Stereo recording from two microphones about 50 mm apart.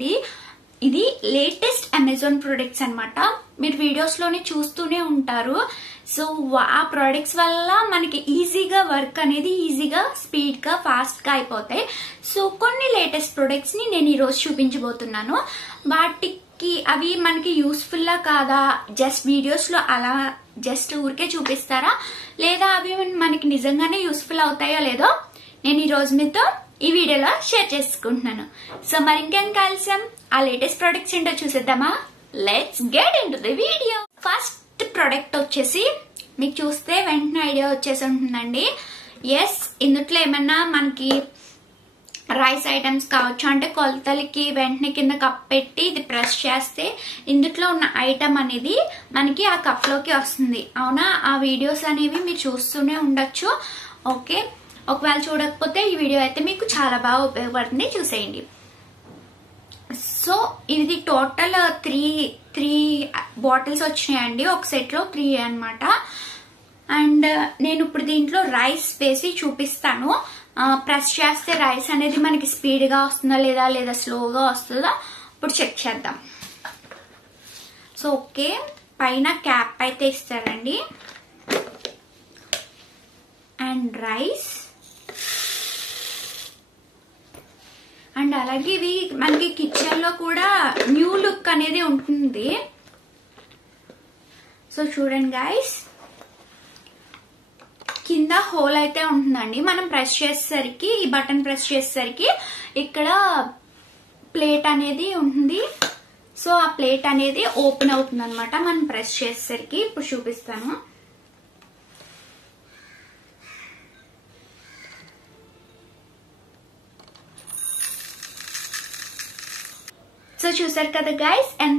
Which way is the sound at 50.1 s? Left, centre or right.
Centre.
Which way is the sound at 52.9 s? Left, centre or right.
Left.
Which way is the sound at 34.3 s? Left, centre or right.
Centre.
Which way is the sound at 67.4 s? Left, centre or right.
Centre.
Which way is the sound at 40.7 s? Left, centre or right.
Centre.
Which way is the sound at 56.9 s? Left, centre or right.
Left.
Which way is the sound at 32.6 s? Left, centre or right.
Centre.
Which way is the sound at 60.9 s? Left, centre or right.
Left.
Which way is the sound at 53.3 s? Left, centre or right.
Centre.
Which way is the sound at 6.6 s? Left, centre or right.
Centre.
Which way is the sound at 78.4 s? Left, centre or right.
Left.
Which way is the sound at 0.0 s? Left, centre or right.
Centre.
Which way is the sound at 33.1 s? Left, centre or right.
Left.